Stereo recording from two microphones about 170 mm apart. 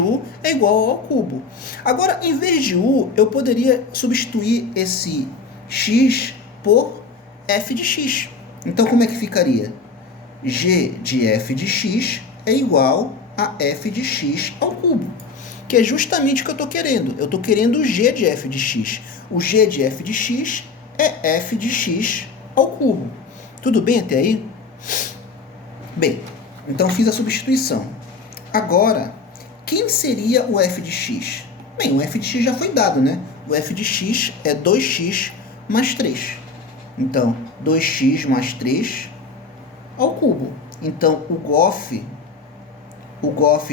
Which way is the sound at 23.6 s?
50° left (ahead or behind).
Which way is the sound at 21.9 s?
55° left (ahead or behind).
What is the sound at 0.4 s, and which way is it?
A woman's voice, 60° left (ahead or behind).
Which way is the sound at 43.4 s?
55° left (ahead or behind).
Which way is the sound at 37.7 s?
55° left (ahead or behind).